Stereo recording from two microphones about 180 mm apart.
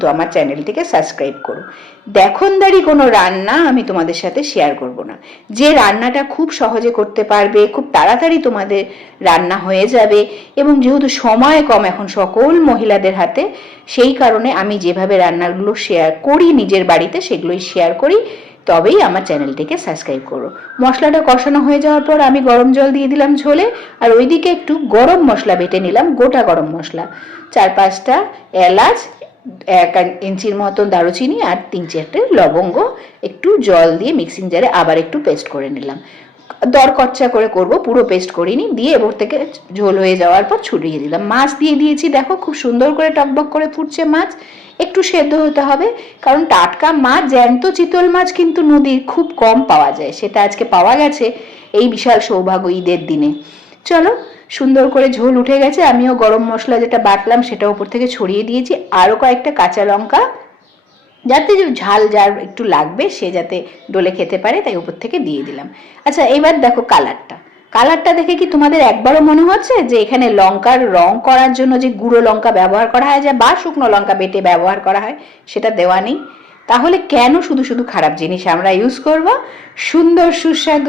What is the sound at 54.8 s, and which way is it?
A woman's voice, 5° left (ahead or behind).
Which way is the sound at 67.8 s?
Centre (ahead or behind).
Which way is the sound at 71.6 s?
Centre (ahead or behind).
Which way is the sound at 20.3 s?
15° left (ahead or behind).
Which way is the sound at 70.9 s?
20° left (ahead or behind).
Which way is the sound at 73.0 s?
5° left (ahead or behind).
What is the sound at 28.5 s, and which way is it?
A woman's voice, centre (ahead or behind).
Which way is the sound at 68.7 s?
15° left (ahead or behind).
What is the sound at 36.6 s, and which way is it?
A woman's voice, 15° left (ahead or behind).